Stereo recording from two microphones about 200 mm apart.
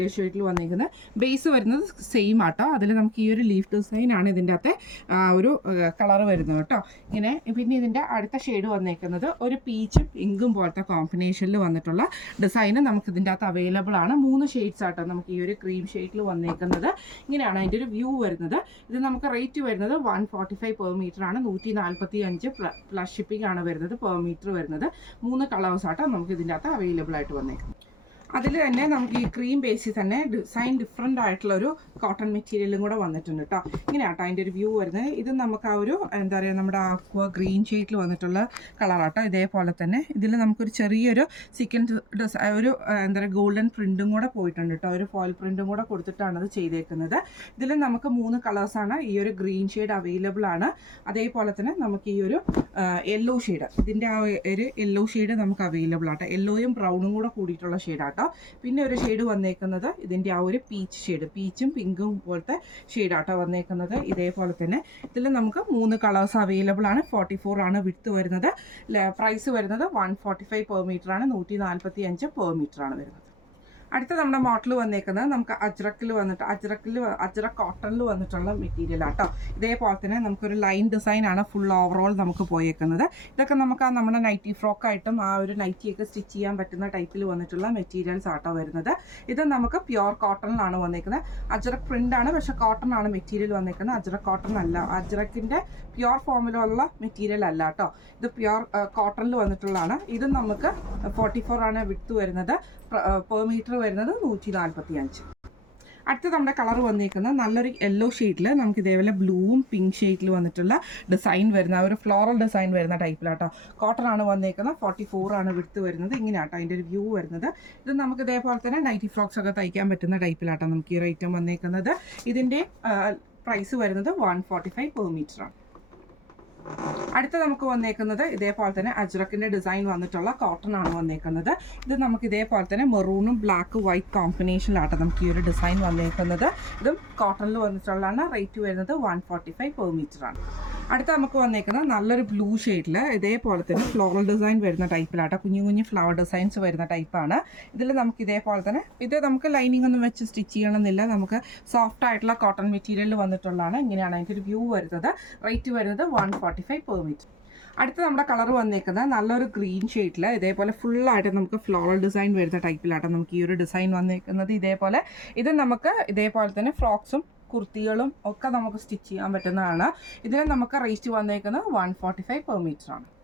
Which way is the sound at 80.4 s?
50° right (ahead or behind).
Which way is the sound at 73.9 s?
15° right (ahead or behind).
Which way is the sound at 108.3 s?
60° right (ahead or behind).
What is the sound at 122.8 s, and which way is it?
Speech, 20° right (ahead or behind).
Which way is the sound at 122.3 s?
35° right (ahead or behind).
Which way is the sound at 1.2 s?
55° right (ahead or behind).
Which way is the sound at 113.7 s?
25° right (ahead or behind).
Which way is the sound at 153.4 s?
25° right (ahead or behind).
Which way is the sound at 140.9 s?
25° right (ahead or behind).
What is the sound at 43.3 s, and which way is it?
Speech, 60° right (ahead or behind).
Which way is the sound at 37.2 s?
60° right (ahead or behind).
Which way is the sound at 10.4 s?
55° right (ahead or behind).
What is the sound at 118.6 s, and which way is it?
Speech, 50° right (ahead or behind).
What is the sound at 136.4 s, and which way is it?
A woman's voice, 15° right (ahead or behind).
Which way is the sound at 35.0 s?
30° right (ahead or behind).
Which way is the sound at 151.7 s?
55° right (ahead or behind).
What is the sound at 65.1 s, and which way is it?
Speech, 60° right (ahead or behind).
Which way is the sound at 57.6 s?
25° right (ahead or behind).